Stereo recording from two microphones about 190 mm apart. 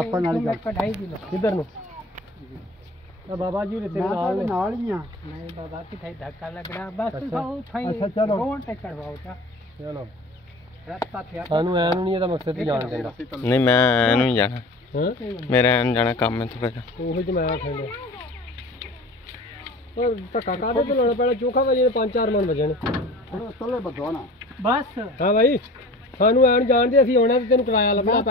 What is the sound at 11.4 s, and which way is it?
Speech, 25° right (ahead or behind).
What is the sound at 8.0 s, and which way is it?
Speech, 30° left (ahead or behind).